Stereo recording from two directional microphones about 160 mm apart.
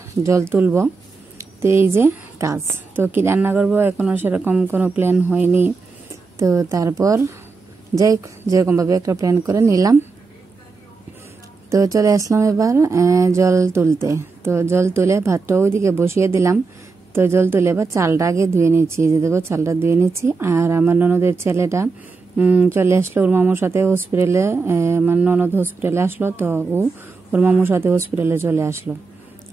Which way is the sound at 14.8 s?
15° right (ahead or behind).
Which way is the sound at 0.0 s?
20° right (ahead or behind).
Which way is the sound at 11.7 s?
20° right (ahead or behind).